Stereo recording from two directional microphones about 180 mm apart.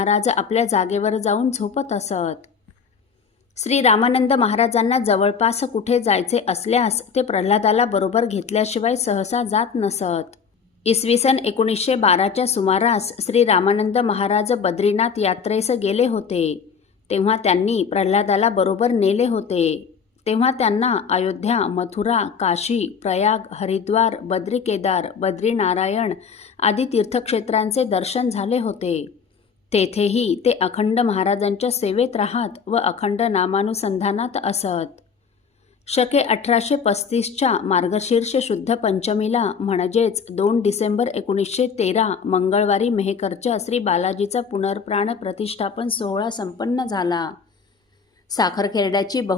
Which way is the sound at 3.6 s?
40° left (ahead or behind).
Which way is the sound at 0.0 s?
40° left (ahead or behind).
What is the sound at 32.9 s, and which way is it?
A woman's voice, 35° left (ahead or behind).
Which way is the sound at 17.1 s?
35° left (ahead or behind).